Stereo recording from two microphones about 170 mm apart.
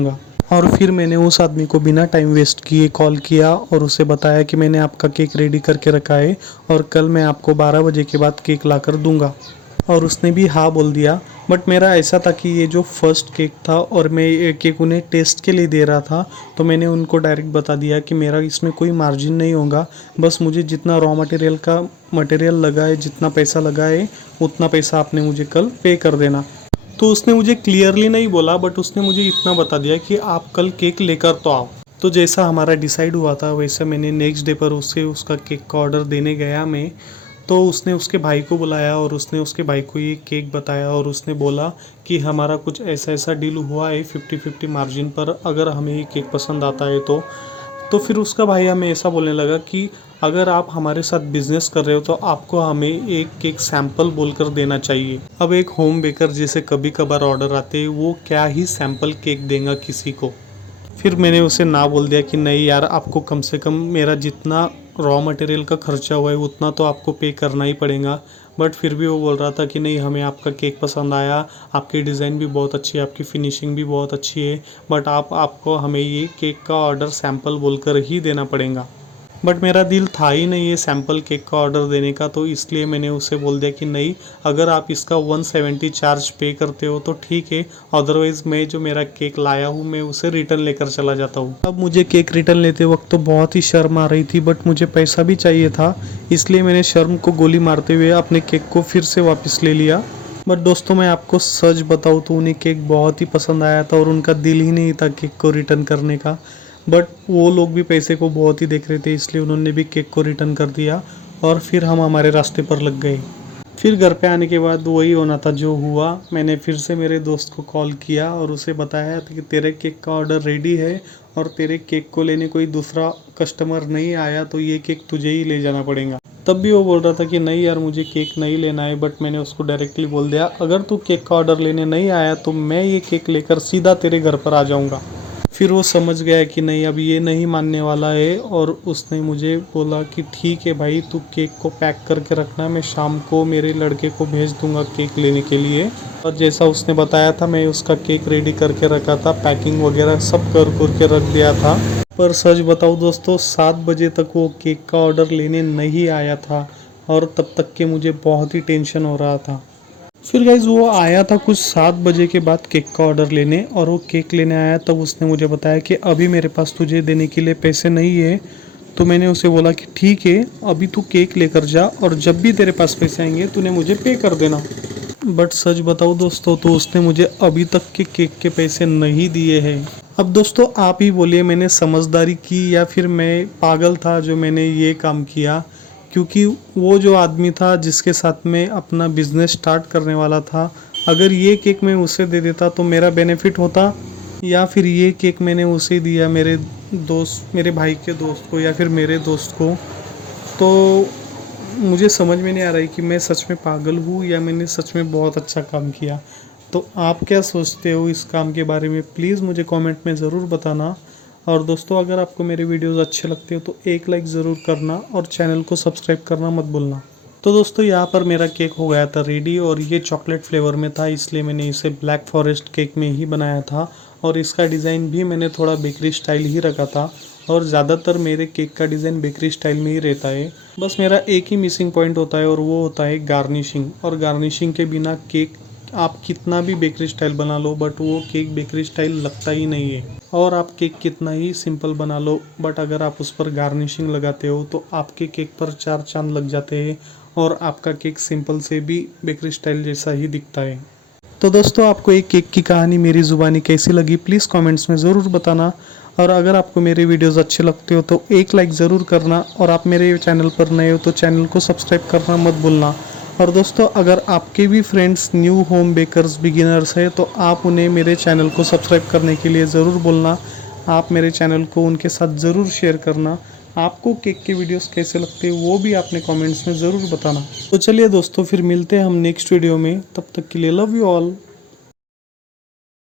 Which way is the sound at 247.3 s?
40° left (ahead or behind).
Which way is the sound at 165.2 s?
60° left (ahead or behind).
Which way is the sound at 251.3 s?
50° left (ahead or behind).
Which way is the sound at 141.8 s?
35° left (ahead or behind).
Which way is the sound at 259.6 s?
55° left (ahead or behind).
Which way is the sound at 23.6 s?
50° left (ahead or behind).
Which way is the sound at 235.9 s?
40° left (ahead or behind).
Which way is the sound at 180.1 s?
50° left (ahead or behind).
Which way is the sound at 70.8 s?
40° left (ahead or behind).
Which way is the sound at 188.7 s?
50° left (ahead or behind).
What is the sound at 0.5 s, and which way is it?
Speech, 70° left (ahead or behind).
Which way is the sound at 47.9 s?
25° left (ahead or behind).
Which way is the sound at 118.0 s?
50° left (ahead or behind).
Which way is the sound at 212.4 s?
45° left (ahead or behind).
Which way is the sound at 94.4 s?
50° left (ahead or behind).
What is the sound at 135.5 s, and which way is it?
Speech, 50° left (ahead or behind).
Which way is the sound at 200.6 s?
65° left (ahead or behind).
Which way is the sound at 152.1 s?
40° left (ahead or behind).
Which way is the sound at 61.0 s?
55° left (ahead or behind).